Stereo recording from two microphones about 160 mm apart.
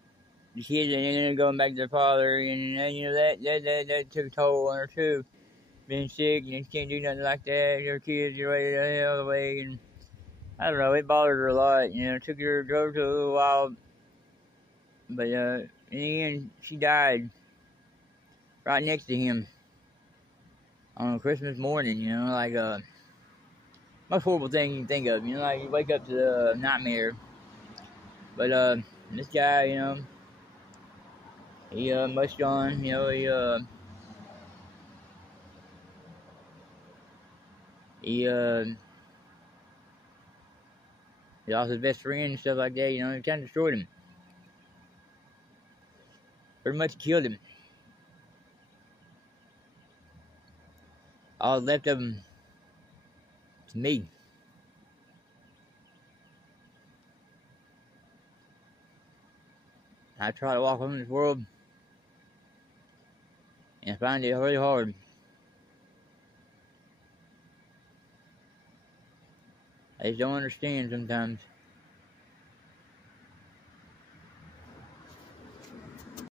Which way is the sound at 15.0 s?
15° right (ahead or behind).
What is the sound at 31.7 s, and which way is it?
Speech, 20° right (ahead or behind).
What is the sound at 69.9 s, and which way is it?
Speech, 20° right (ahead or behind).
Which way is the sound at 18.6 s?
20° right (ahead or behind).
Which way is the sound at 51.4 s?
25° right (ahead or behind).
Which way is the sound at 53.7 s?
25° right (ahead or behind).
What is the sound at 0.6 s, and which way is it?
Speech, 25° right (ahead or behind).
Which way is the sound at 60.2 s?
20° right (ahead or behind).